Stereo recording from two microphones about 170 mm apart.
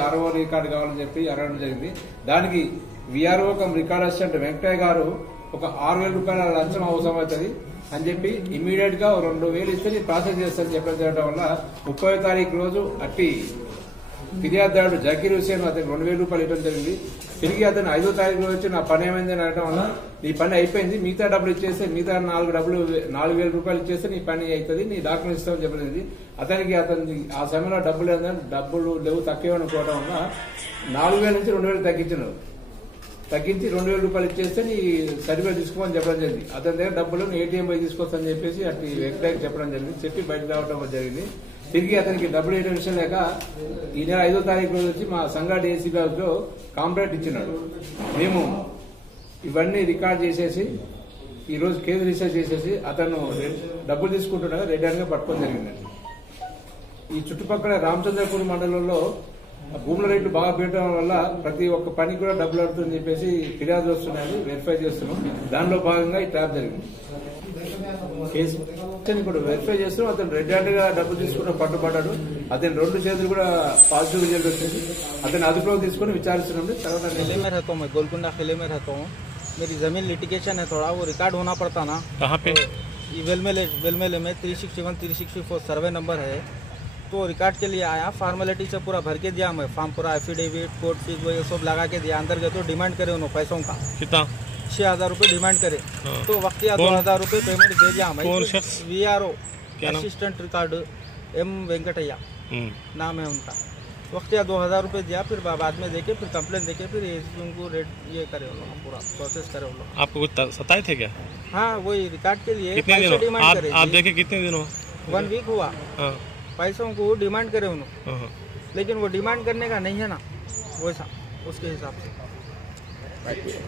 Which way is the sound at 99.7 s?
45° left (ahead or behind).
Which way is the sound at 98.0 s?
25° left (ahead or behind).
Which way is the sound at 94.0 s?
40° left (ahead or behind).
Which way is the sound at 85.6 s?
25° left (ahead or behind).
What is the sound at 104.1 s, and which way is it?
Speech, 30° left (ahead or behind).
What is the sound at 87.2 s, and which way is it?
Speech, 25° left (ahead or behind).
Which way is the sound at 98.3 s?
45° left (ahead or behind).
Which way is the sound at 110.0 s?
45° left (ahead or behind).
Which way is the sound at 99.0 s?
20° left (ahead or behind).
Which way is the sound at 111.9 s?
35° left (ahead or behind).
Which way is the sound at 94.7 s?
30° left (ahead or behind).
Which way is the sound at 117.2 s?
30° left (ahead or behind).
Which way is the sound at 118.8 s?
25° left (ahead or behind).